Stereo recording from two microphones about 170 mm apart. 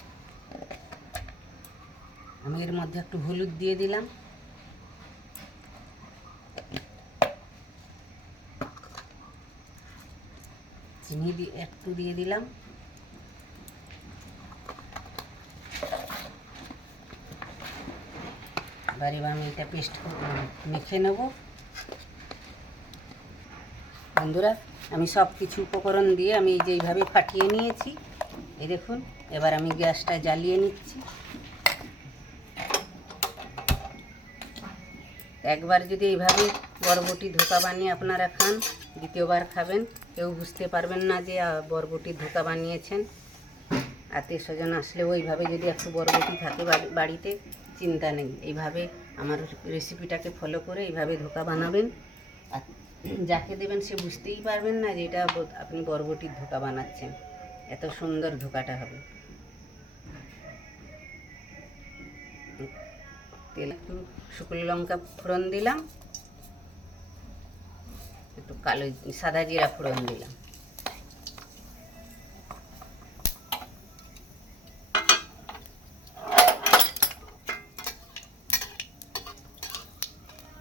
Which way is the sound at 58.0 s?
5° left (ahead or behind).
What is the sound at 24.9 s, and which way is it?
Chopping, 15° left (ahead or behind).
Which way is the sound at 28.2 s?
15° left (ahead or behind).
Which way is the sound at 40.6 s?
Centre (ahead or behind).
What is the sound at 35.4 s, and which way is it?
Speech, 5° left (ahead or behind).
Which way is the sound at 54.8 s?
Centre (ahead or behind).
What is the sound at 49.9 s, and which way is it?
Speech, 5° right (ahead or behind).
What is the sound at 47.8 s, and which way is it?
Speech, centre (ahead or behind).